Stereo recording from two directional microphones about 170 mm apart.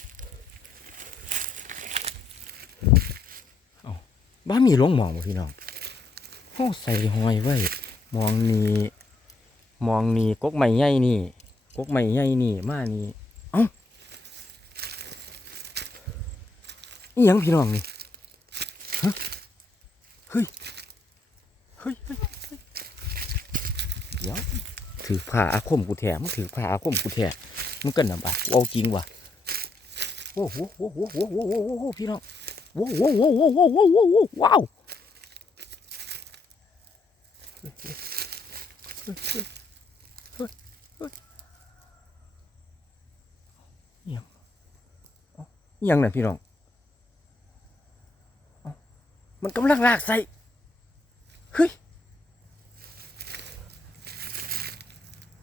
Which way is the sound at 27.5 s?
65° right (ahead or behind).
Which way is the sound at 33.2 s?
30° left (ahead or behind).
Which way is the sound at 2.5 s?
65° right (ahead or behind).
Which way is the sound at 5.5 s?
65° right (ahead or behind).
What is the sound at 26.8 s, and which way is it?
Speech, 80° right.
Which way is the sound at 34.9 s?
75° right (ahead or behind).